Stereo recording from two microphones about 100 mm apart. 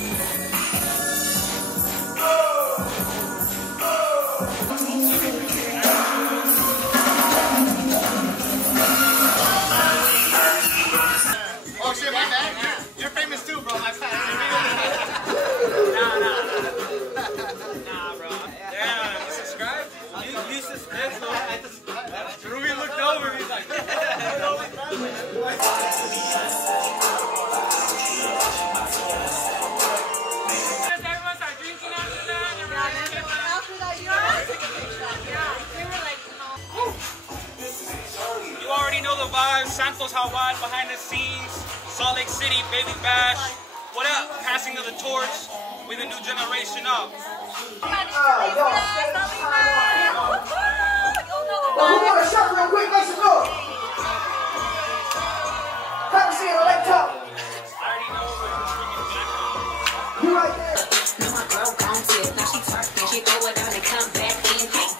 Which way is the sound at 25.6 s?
25° left (ahead or behind).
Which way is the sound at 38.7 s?
Centre (ahead or behind).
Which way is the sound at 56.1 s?
Centre (ahead or behind).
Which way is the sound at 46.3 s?
Centre (ahead or behind).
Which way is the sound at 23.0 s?
15° left (ahead or behind).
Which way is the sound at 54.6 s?
5° right (ahead or behind).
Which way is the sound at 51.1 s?
Centre (ahead or behind).